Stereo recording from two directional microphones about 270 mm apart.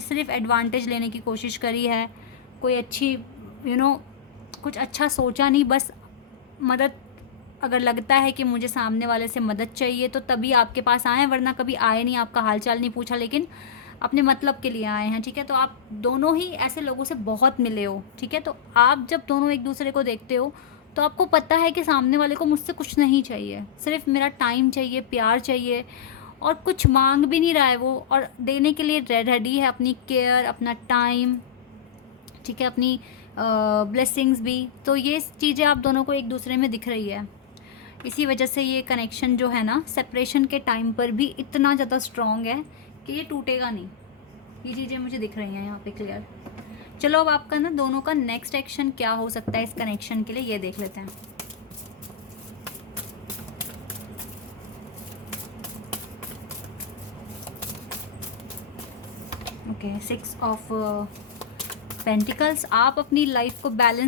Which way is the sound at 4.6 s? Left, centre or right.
Left.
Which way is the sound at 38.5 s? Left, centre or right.
Left.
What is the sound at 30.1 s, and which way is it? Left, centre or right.
A woman's voice, left.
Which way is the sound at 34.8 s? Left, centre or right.
Left.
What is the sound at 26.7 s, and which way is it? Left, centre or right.
A woman's voice, left.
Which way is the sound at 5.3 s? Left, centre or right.
Left.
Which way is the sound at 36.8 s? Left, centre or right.
Left.